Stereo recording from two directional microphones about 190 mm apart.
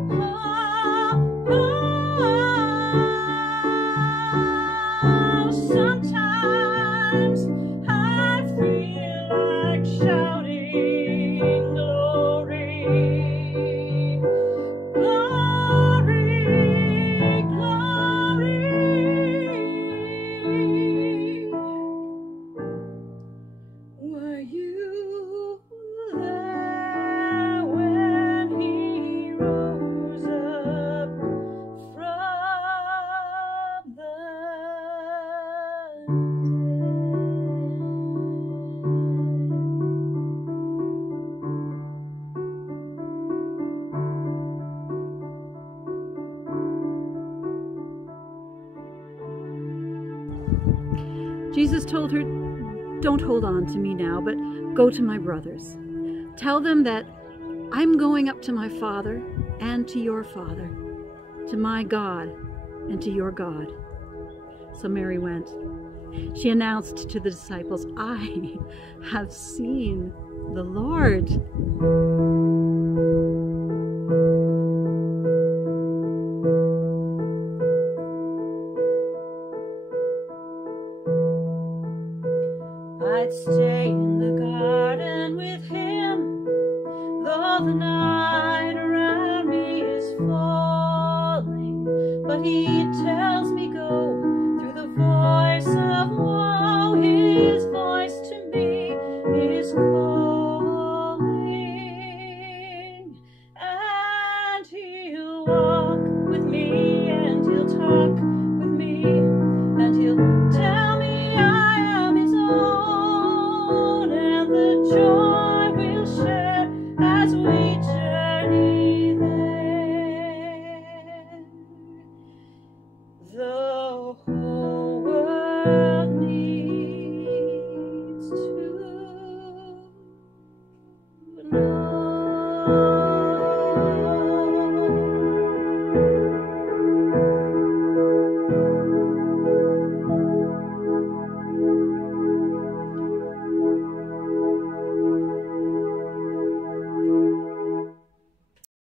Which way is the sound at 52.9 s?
10° right (ahead or behind).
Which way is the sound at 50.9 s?
5° left (ahead or behind).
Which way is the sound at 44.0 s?
25° left (ahead or behind).